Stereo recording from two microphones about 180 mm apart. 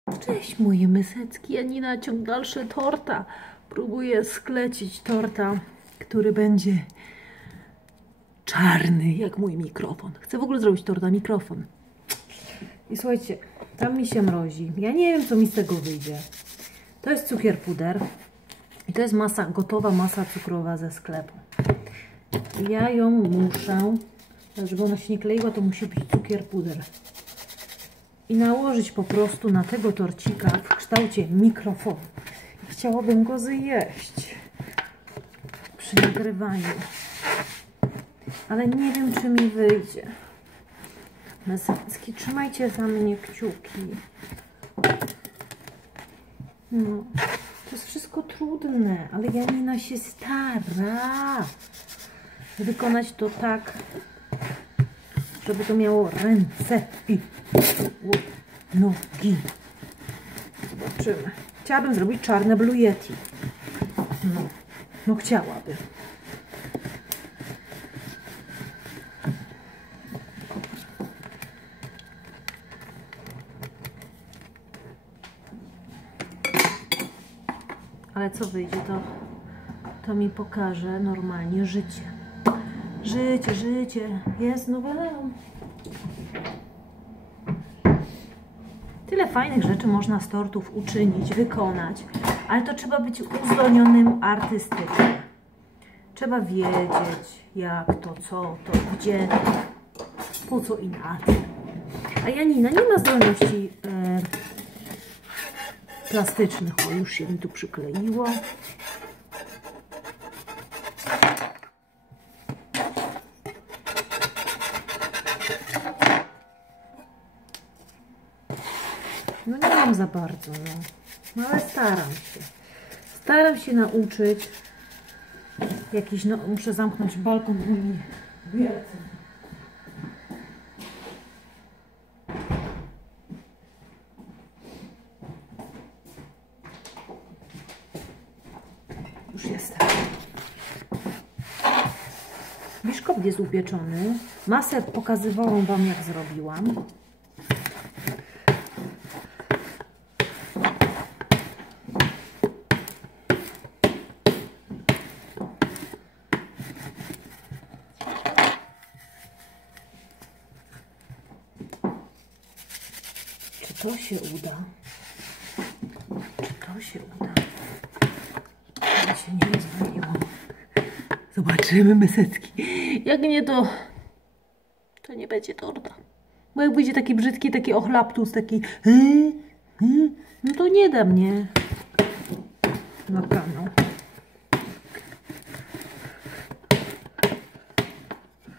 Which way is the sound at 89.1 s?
Centre (ahead or behind).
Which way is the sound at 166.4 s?
Centre (ahead or behind).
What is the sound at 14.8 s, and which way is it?
A woman's voice, 10° right (ahead or behind).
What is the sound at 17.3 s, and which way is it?
A woman's voice, centre (ahead or behind).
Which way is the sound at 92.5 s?
5° left (ahead or behind).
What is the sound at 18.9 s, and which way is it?
A woman's voice, centre (ahead or behind).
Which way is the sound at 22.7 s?
5° right (ahead or behind).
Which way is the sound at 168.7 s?
40° left (ahead or behind).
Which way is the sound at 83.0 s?
5° left (ahead or behind).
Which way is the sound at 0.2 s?
10° right (ahead or behind).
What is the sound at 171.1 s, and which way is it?
Speech, centre (ahead or behind).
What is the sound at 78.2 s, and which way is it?
A woman's voice, 5° left (ahead or behind).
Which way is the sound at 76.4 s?
55° left (ahead or behind).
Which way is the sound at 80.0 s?
10° left (ahead or behind).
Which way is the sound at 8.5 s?
Centre (ahead or behind).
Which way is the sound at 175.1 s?
Centre (ahead or behind).